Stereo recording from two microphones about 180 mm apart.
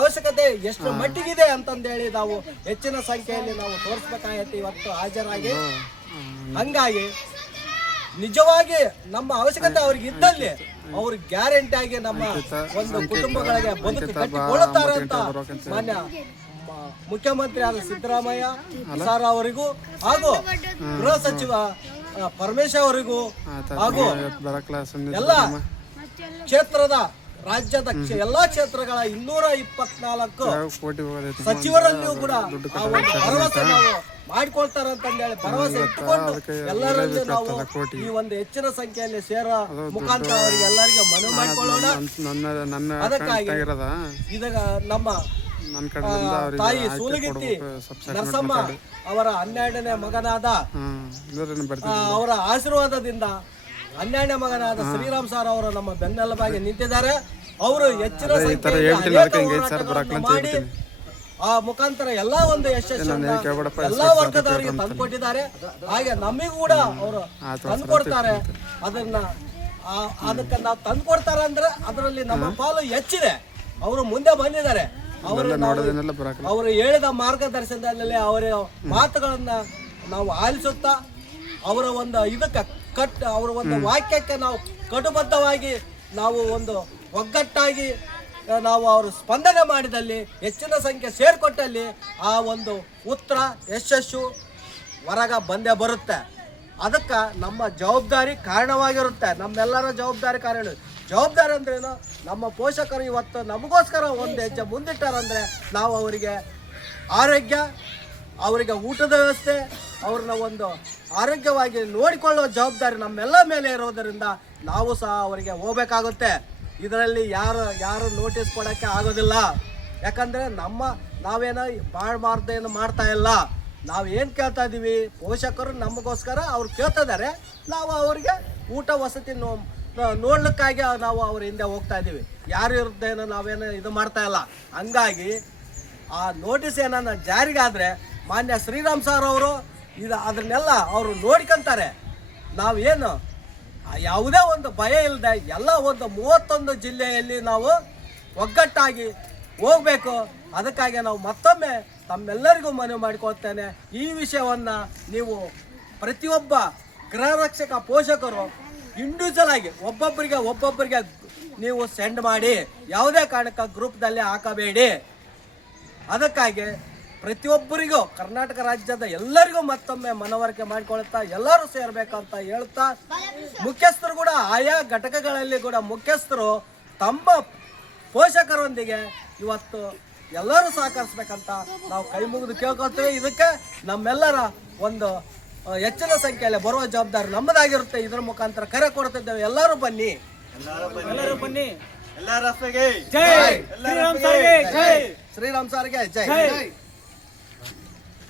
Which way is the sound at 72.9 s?
35° right (ahead or behind).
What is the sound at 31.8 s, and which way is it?
Speech, 10° right (ahead or behind).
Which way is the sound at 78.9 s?
35° right (ahead or behind).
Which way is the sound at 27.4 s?
35° right (ahead or behind).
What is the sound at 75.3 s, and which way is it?
A man's voice, centre (ahead or behind).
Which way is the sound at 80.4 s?
35° right (ahead or behind).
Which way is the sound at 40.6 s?
55° right (ahead or behind).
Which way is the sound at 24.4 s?
5° left (ahead or behind).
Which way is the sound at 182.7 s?
25° right (ahead or behind).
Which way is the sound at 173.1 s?
30° right (ahead or behind).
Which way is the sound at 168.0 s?
10° right (ahead or behind).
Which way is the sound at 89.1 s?
35° right (ahead or behind).